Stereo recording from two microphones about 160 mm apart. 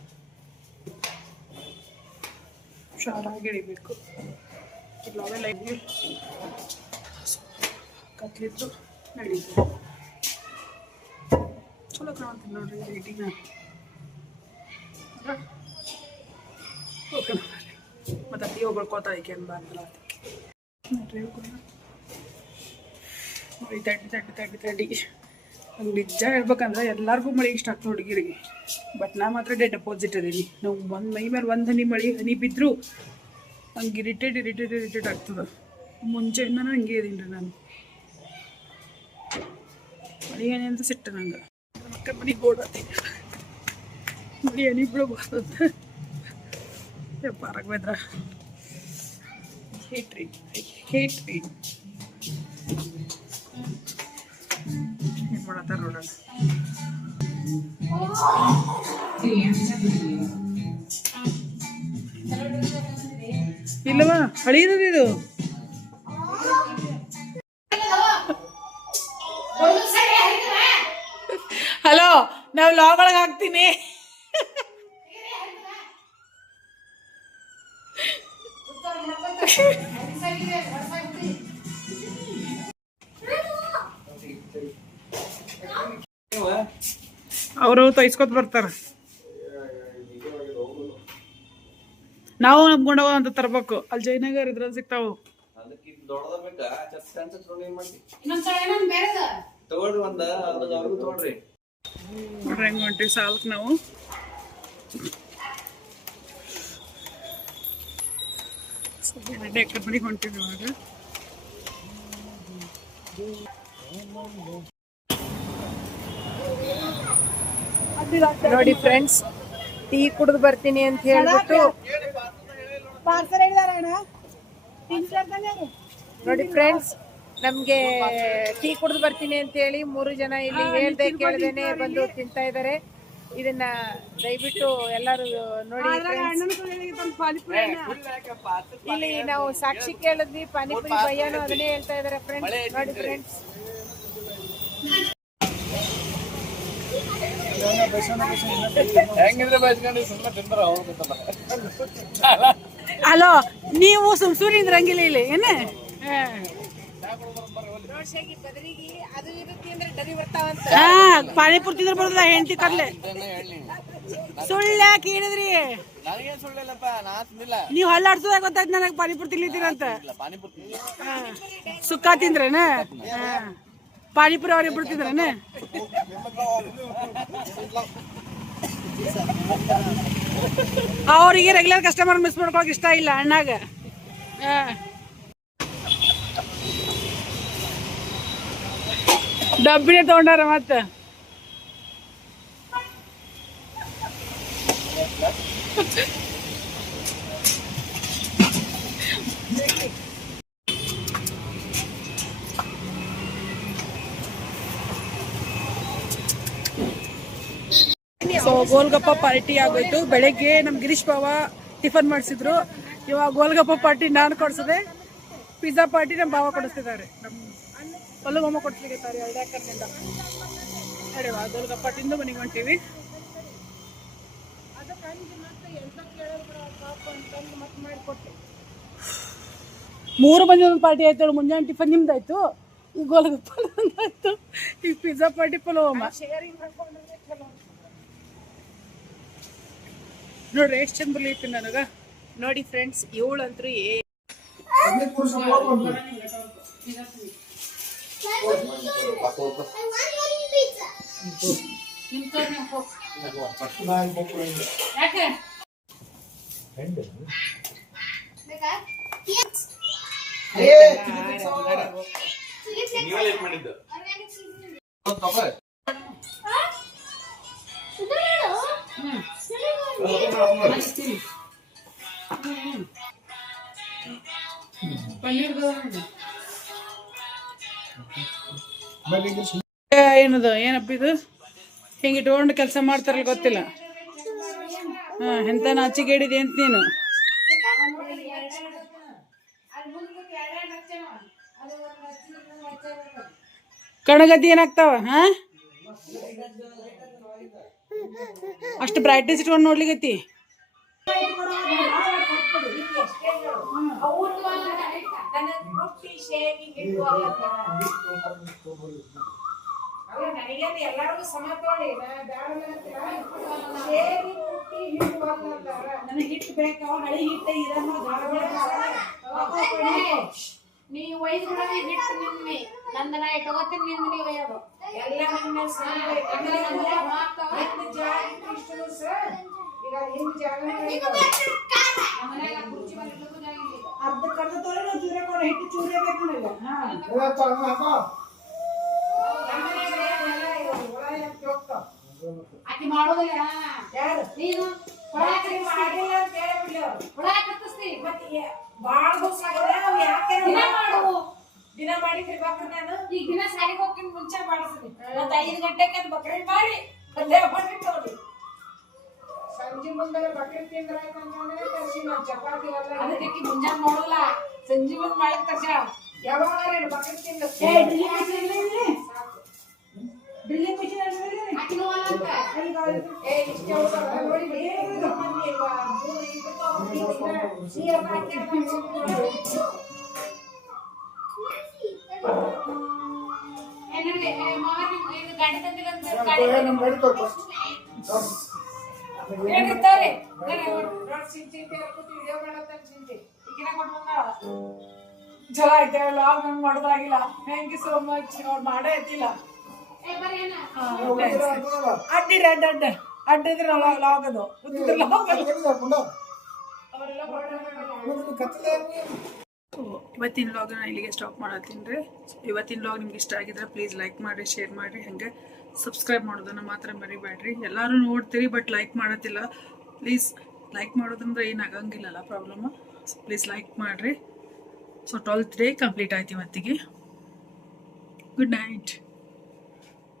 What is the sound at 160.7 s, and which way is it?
Speech, 15° right (ahead or behind).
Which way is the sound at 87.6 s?
10° right (ahead or behind).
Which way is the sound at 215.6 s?
5° right (ahead or behind).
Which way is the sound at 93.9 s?
Centre (ahead or behind).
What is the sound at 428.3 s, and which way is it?
Speech, centre (ahead or behind).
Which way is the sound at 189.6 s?
5° right (ahead or behind).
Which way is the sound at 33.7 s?
5° right (ahead or behind).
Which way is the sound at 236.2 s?
5° left (ahead or behind).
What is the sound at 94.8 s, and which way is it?
A man's voice, 10° right (ahead or behind).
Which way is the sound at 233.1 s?
10° right (ahead or behind).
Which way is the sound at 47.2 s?
5° right (ahead or behind).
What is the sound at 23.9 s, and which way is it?
A man's voice, 5° right (ahead or behind).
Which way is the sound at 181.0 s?
5° right (ahead or behind).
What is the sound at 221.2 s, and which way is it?
Speech, 10° right (ahead or behind).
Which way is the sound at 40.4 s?
5° right (ahead or behind).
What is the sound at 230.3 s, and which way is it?
Speech, 10° right (ahead or behind).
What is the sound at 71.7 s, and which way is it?
Speech, centre (ahead or behind).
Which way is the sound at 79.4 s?
10° left (ahead or behind).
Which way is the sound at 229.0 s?
15° right (ahead or behind).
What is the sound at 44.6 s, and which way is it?
Speech, 5° right (ahead or behind).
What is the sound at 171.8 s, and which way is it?
Speech, 15° right (ahead or behind).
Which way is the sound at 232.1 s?
10° left (ahead or behind).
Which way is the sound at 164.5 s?
15° right (ahead or behind).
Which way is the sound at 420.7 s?
5° right (ahead or behind).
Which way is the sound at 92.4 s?
10° right (ahead or behind).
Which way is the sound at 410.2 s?
5° right (ahead or behind).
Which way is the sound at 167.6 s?
20° right (ahead or behind).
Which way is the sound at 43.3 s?
15° left (ahead or behind).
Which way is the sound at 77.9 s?
10° left (ahead or behind).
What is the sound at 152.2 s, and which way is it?
Speech, 15° right (ahead or behind).